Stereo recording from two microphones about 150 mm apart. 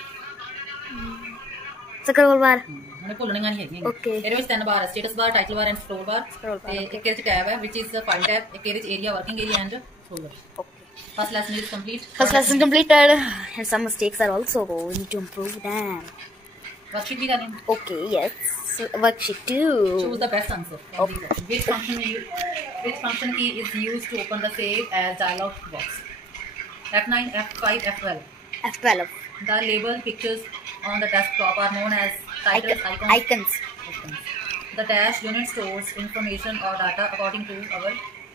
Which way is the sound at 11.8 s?
5° left (ahead or behind).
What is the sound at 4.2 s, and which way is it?
Speech, 45° right (ahead or behind).